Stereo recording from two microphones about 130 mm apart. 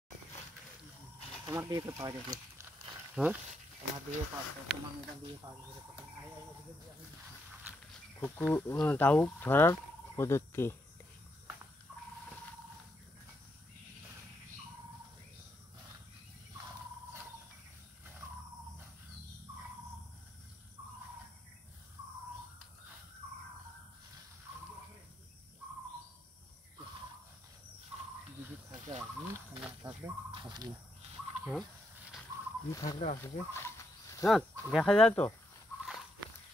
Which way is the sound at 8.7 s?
10° left (ahead or behind).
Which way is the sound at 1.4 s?
30° right (ahead or behind).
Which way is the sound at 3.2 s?
5° right (ahead or behind).